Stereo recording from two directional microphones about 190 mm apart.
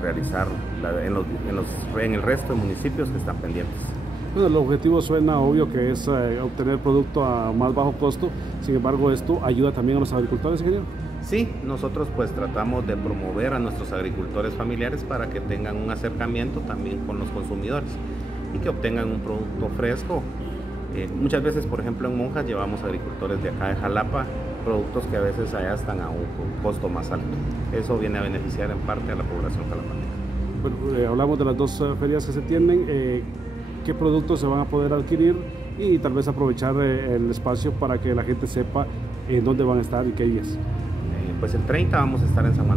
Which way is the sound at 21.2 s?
10° left (ahead or behind).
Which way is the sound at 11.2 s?
Centre (ahead or behind).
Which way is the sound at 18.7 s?
5° left (ahead or behind).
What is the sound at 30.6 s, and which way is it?
Speech, 20° right (ahead or behind).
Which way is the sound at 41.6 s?
5° left (ahead or behind).